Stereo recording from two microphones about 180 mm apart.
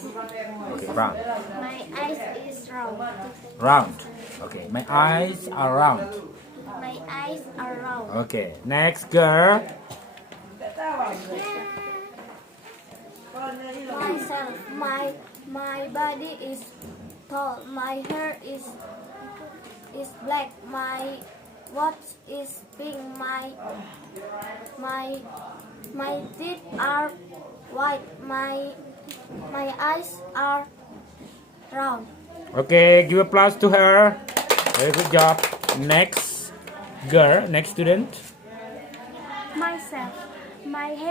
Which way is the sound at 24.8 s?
15° left (ahead or behind).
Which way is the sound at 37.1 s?
30° left (ahead or behind).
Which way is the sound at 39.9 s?
5° left (ahead or behind).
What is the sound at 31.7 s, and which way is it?
A child's voice, 15° left (ahead or behind).